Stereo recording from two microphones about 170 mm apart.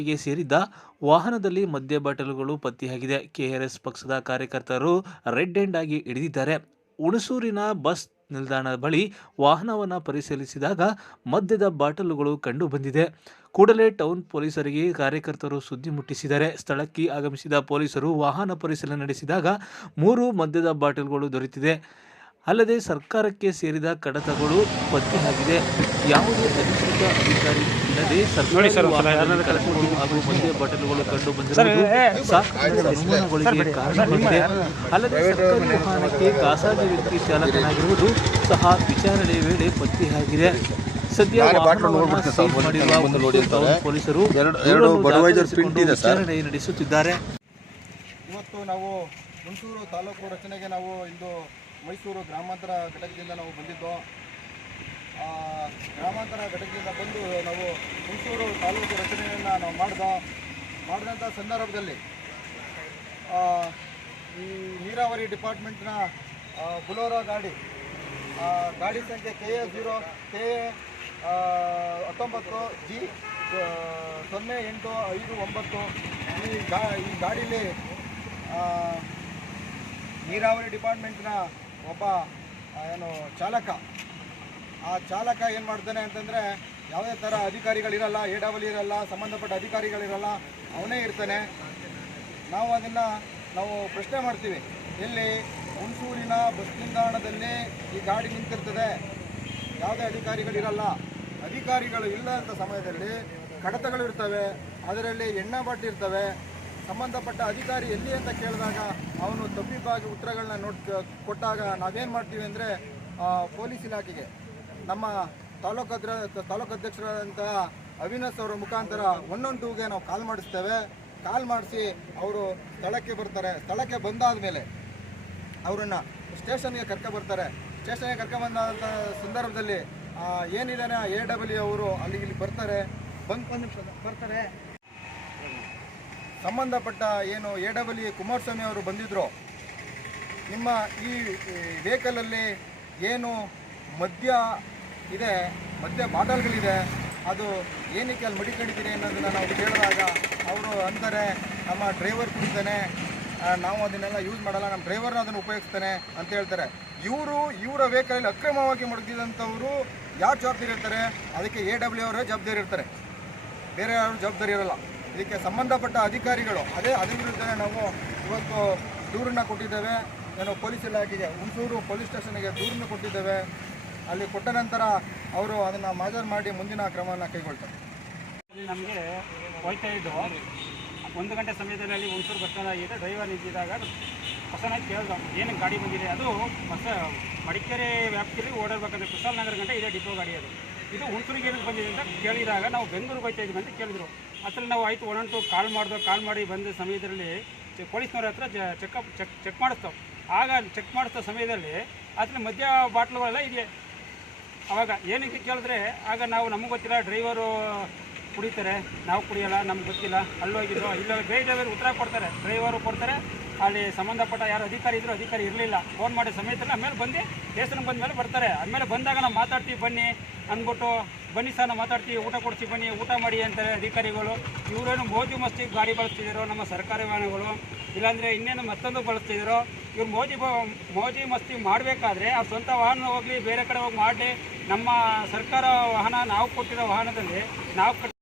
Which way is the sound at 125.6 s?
20° left (ahead or behind).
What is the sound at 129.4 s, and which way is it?
Speech, 10° left (ahead or behind).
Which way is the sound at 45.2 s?
10° left (ahead or behind).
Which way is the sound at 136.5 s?
10° left (ahead or behind).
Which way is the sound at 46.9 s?
Centre (ahead or behind).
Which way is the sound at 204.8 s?
15° right (ahead or behind).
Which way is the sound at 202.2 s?
20° right (ahead or behind).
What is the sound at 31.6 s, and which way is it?
A man's voice, 10° left (ahead or behind).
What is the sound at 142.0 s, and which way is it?
Speech, 10° left (ahead or behind).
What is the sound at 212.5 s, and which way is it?
Speech, 15° right (ahead or behind).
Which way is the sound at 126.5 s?
10° left (ahead or behind).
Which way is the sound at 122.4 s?
50° left (ahead or behind).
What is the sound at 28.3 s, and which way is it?
A man's voice, centre (ahead or behind).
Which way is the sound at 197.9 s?
15° right (ahead or behind).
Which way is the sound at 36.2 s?
Centre (ahead or behind).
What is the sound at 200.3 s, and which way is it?
Speech, 15° right (ahead or behind).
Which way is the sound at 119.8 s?
15° left (ahead or behind).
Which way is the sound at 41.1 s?
Centre (ahead or behind).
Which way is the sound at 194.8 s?
15° right (ahead or behind).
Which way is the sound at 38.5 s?
Centre (ahead or behind).